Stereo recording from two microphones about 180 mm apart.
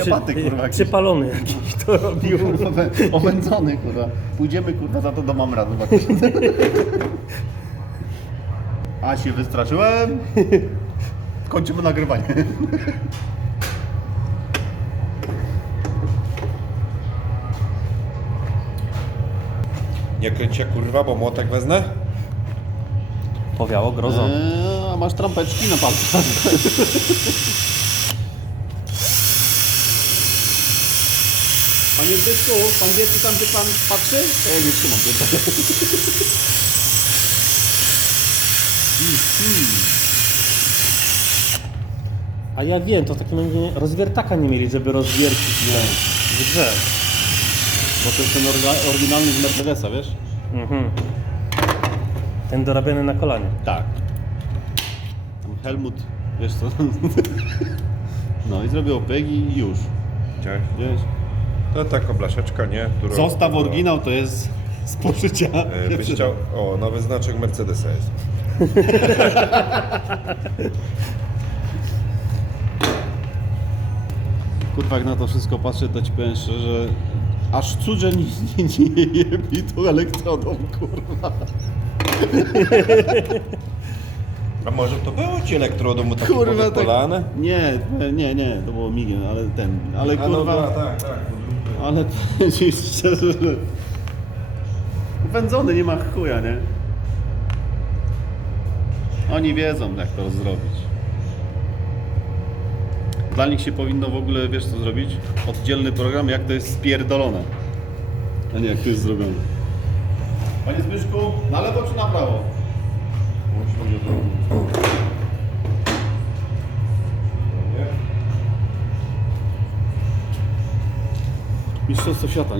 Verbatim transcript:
Paty, kurwa, przypalony jakiś to robił. Owędzony, kurwa. Pójdziemy, kurwa, za to do Mamradu. A się wystraszyłem. Kończymy nagrywanie. Nie kręć się, kurwa, bo młotek wezmę. Powiało grozą. Eee, a masz trampeczki na palcach. Panie Zbyszku, pan wie, czy tam, gdzie pan patrzy? To ja nie trzymam. A ja wiem, to w takim razie rozwiertaka nie mieli, żeby rozwiercić w grze. Bo to jest ten oryginalny z Mercedesa, wiesz? Mhm. Ten dorabiany na kolanie. Tak. Tam Helmut, wiesz co? No i zrobił pyk i już. Cześć. Wiesz? To taka blaszeczka, nie? Którą, Zostaw oryginał, to jest z poszycia. E, byś chciał, o, nowy znaczek Mercedesa jest. Kurwa, jak na to wszystko patrzę, to ci powiem szczerze, że aż cud, że nie, nie, nie jebi tą elektrodą, kurwa. A może to było ci elektrodą, bo takie podkolane? Tak, nie, nie, nie, to było migiem, ale ten, ale A kurwa, no, tak, tak. Ale powiem szczerze, że wędzony, nie ma chuja, nie? Oni wiedzą, jak to zrobić. Dla nich się powinno w ogóle, wiesz co zrobić? Oddzielny program, jak to jest spierdolone, a nie jak to jest zrobione. Panie Zbyszku, na lewo czy na prawo? Mistrzostwo świata, nie?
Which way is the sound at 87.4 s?
35° left (ahead or behind).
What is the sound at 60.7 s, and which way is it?
Speech, 35° left (ahead or behind).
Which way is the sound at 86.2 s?
30° left (ahead or behind).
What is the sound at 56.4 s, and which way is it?
Speech, 30° left (ahead or behind).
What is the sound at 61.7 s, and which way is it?
A man's voice, 30° right (ahead or behind).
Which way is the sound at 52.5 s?
15° left (ahead or behind).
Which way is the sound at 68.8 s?
45° left (ahead or behind).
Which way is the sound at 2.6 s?
65° right (ahead or behind).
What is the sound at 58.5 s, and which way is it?
Speech, 30° left (ahead or behind).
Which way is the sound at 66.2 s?
25° right (ahead or behind).